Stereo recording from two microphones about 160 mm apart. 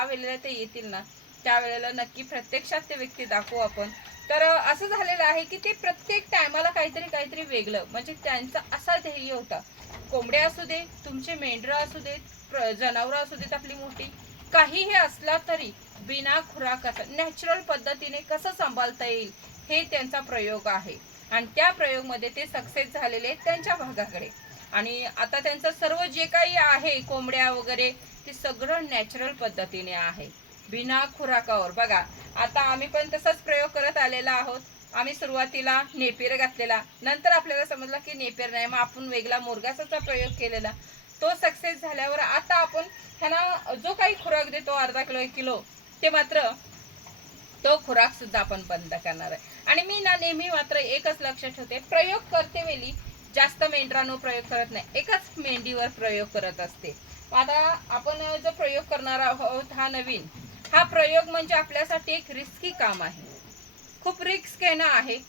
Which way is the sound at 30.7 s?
55° right (ahead or behind).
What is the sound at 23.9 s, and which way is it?
Speech, 45° right (ahead or behind).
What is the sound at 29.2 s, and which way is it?
Speech, 45° right (ahead or behind).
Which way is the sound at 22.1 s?
65° right (ahead or behind).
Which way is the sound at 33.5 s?
65° right (ahead or behind).